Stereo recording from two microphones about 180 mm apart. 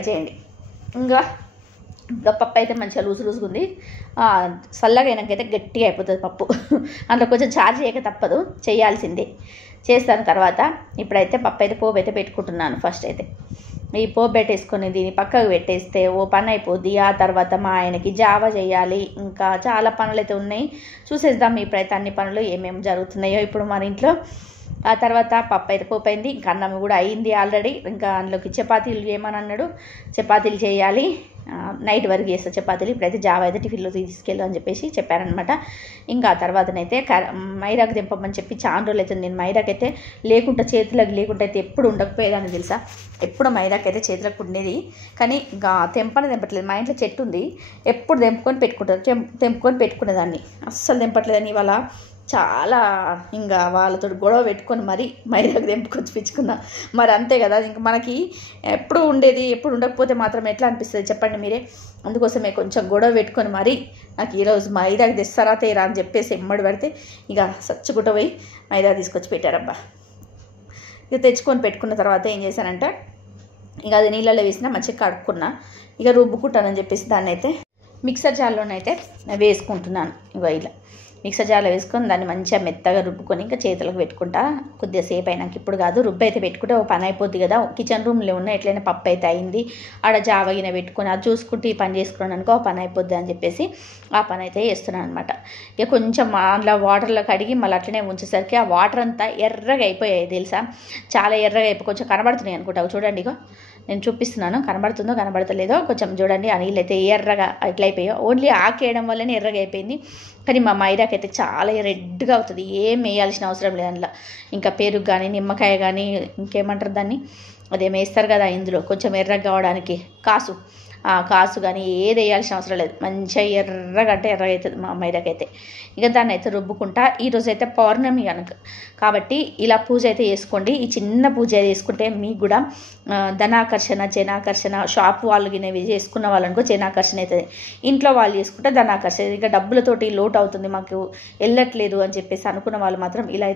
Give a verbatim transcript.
చేయండి. ఇంకా ఇంకా పప్పు అయితే మంచిగా లూజు లూజుగా ఉంది. చల్లగా అయినాకైతే గట్టిగా అయిపోతుంది పప్పు. అందులో కొంచెం చార్జ్ చేయక తప్పదు, చేయాల్సిందే. చేస్తాను తర్వాత. ఇప్పుడైతే పప్పు అయితే పోపు అయితే పెట్టుకుంటున్నాను. ఫస్ట్ అయితే ఈ పోపు పెట్టేసుకొని దీన్ని పక్కకు పెట్టేస్తే ఓ పని అయిపోద్ది. ఆ తర్వాత మా ఆయనకి జావా చేయాలి, ఇంకా చాలా పనులు అయితే ఉన్నాయి. చూసేద్దాం ఇప్పుడైతే అన్ని పనులు ఏమేమి జరుగుతున్నాయో ఇప్పుడు మన ఇంట్లో. ఆ తర్వాత పప్పు అయితే పోపు అయింది, ఇంకా అన్నం కూడా అయింది ఆల్రెడీ. ఇంకా అందులోకి చపాతీలు చేయమని అన్నాడు, చపాతీలు చేయాలి. నైట్ వరకు చేస్తా చపాతీలు. ఇప్పుడైతే జావా అయితే టిఫిన్లో తీసుకెళ్ళు అని చెప్పేసి చెప్పారనమాట. ఇంకా ఆ తర్వాతనైతే మైరాకు దింపమని చెప్పి చాలా రోజులు అయితే నేను మైరాకైతే లేకుండా చేతులకు లేకుండా అయితే ఎప్పుడు ఉండకపోయేదాన్ని తెలుసా. ఎప్పుడు మైరాకైతే చేతులకు ఉండేది, కానీ ఇంకా తెంపని తెంపట్లేదు. మా ఇంట్లో చెట్టు ఉంది, ఎప్పుడు తెంపుకొని పెట్టుకుంటారు, తెంపుకొని పెట్టుకునేదాన్ని. అస్సలు తెంపట్లేదని ఇవాళ చాలా ఇంకా వాళ్ళతో గొడవ పెట్టుకొని మరి మైరాకు తెంపుకొచ్చి పిచ్చుకున్నా. మరి అంతే కదా, ఇంకా మనకి ఎప్పుడు ఉండేది ఎప్పుడు ఉండకపోతే మాత్రం ఎట్లా అనిపిస్తుంది చెప్పండి మీరే. అందుకోసమే కొంచెం గొడవ పెట్టుకొని మరి నాకు ఈరోజు మైదాకు తెస్తారా తేరా అని చెప్పేసి ఎమ్మడి పడితే ఇక సచ్చుకుంట పోయి మైదా తీసుకొచ్చి పెట్టారబ్బా. ఇక తెచ్చుకొని పెట్టుకున్న తర్వాత ఏం చేశానంటే ఇక అది నీళ్ళలో వేసినా మంచిగా కడుక్కున్నా. ఇక రుబ్బుకుంటానని చెప్పేసి దాన్ని అయితే మిక్సర్ జార్లోనైతే వేసుకుంటున్నాను. ఇక ఇలా మిక్సర్ జార్లో వేసుకొని దాన్ని మంచిగా మెత్తగా రుబ్బుకొని ఇంకా చేతులకు పెట్టుకుంటా కొద్దిగా సేపు అయినాక. ఇప్పుడు కాదు, రుబ్బు అయితే పెట్టుకుంటే ఓ పని అయిపోద్ది కదా. కిచెన్ రూమ్లో ఉన్న ఎట్లయినా పప్పు అయితే అయింది, ఆడ జావగిన పెట్టుకొని అది చూసుకుంటూ ఈ పని చేసుకున్నాను అనుకో ఆ పని అయిపోద్ది అని చెప్పేసి ఆ పని అయితే చేస్తున్నాను అనమాట. ఇక కొంచెం అందులో వాటర్లో కడిగి మళ్ళీ అట్లనే ఉంచేసరికి ఆ వాటర్ అంతా ఎర్రగా అయిపోయాయి తెలుసా. చాలా ఎర్రగా అయిపోయి కొంచెం కనబడుతున్నాయి అనుకుంటా. చూడండి ఇగో నేను చూపిస్తున్నాను, కనబడుతుందో కనబడతలేదో కొంచెం చూడండి. ఆ నీళ్ళు అయితే ఎర్రగా ఇట్లా అయిపోయాయి. ఓన్లీ ఆకేయడం వల్లనే ఎర్రగా అయిపోయింది. కానీ మా మైదాకి అయితే చాలా రెడ్గా అవుతుంది, ఏం వేయాల్సిన అవసరం లేదు అందులో. ఇంకా పెరుగు కానీ నిమ్మకాయ కానీ ఇంకేమంటారు దాన్ని అదేం వేస్తారు కదా ఇందులో కొంచెం ఎర్రగా కావడానికి కాసు కాసు కానీ ఏది వేయాల్సిన అవసరం లేదు. మంచిగా ఎర్రగా అంటే ఎర్రగా అవుతుంది మా మైదాకి అయితే. ఇక దాన్ని అయితే రుబ్బుకుంటా. ఈరోజు అయితే పౌర్ణమి కనుక కాబట్టి ఇలా పూజ అయితే చేసుకోండి. ఈ చిన్న పూజ చేసుకుంటే మీకు కూడా ధనాకర్షణ జనాకర్షణ, షాప్ వాళ్ళు గినవి చేసుకున్న వాళ్ళనుకో జనాకర్షణ అవుతుంది, ఇంట్లో వాళ్ళు చేసుకుంటే ధనాకర్షణ. ఇక డబ్బులతోటి లోటు అవుతుంది మాకు వెళ్ళట్లేదు అని చెప్పేసి అనుకున్న వాళ్ళు మాత్రం ఇలా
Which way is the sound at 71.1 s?
30° left (ahead or behind).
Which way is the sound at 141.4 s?
10° left (ahead or behind).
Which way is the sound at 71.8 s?
25° left (ahead or behind).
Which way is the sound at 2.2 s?
10° left (ahead or behind).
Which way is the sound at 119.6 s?
5° left (ahead or behind).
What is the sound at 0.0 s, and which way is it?
A woman's voice, 15° left (ahead or behind).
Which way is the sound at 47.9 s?
20° left (ahead or behind).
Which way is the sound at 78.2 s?
10° left (ahead or behind).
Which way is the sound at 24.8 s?
5° left (ahead or behind).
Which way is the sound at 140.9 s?
Centre (ahead or behind).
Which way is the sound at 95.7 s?
5° left (ahead or behind).